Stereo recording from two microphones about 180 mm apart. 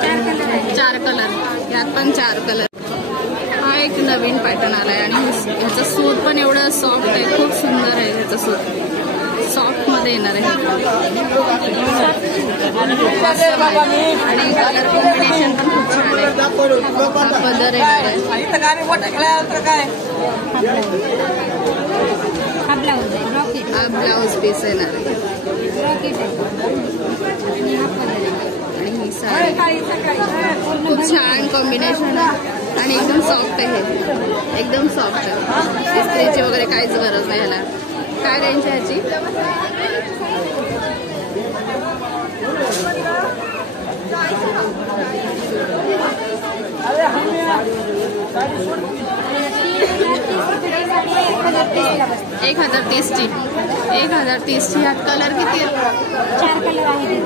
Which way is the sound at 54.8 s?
70° left (ahead or behind).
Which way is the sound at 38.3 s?
60° left (ahead or behind).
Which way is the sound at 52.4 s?
80° left.